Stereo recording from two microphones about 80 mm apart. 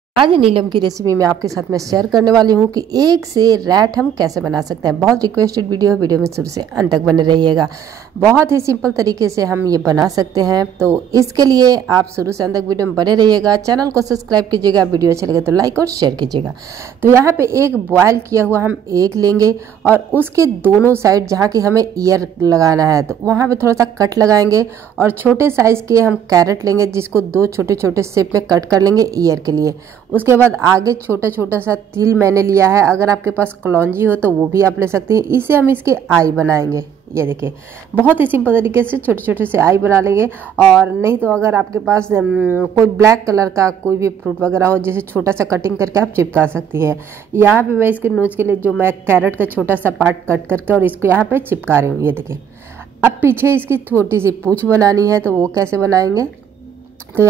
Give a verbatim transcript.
आज नीलम की रेसिपी में आपके साथ मैं शेयर करने वाली हूँ कि एक से रैट हम कैसे बना सकते हैं। बहुत रिक्वेस्टेड वीडियो है, वीडियो में शुरू से अंत तक बने रहिएगा। बहुत ही सिंपल तरीके से हम ये बना सकते हैं, तो इसके लिए आप शुरू से अंत तक वीडियो में बने रहिएगा। चैनल को सब्सक्राइब कीजिएगा, वीडियो अच्छा लगे तो लाइक और शेयर कीजिएगा। तो यहाँ पे एक बॉयल किया हुआ हम एग लेंगे और उसके दोनों साइड जहाँ की हमें ईयर लगाना है तो वहाँ पे थोड़ा सा कट लगाएंगे और छोटे साइज़ के हम कैरेट लेंगे जिसको दो छोटे छोटे शेप में कट कर लेंगे ईयर के लिए। उसके बाद आगे छोटा छोटा सा तिल मैंने लिया है, अगर आपके पास कलौंजी हो तो वो भी आप ले सकते हैं। इसे हम इसके आई बनाएंगे। ये देखिए बहुत ही सिंपल तरीके से छोटे छोटे से आई बना लेंगे। और नहीं तो अगर आपके पास कोई ब्लैक कलर का कोई भी फ्रूट वगैरह हो जिसे छोटा सा कटिंग करके आप चिपका सकती हैं। यहाँ पे मैं इसके नोच के लिए जो मैं कैरेट का छोटा सा पार्ट कट करके और इसको यहाँ पे चिपका रही हूँ। ये देखिए अब पीछे इसकी छोटी सी पूँछ बनानी है, तो वो कैसे बनाएंगे।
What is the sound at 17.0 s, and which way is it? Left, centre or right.
A woman's voice, right.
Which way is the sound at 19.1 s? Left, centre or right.
Right.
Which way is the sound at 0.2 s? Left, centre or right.
Right.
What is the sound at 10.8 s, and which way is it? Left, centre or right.
A woman's voice, right.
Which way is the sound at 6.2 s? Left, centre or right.
Right.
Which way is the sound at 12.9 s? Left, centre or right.
Right.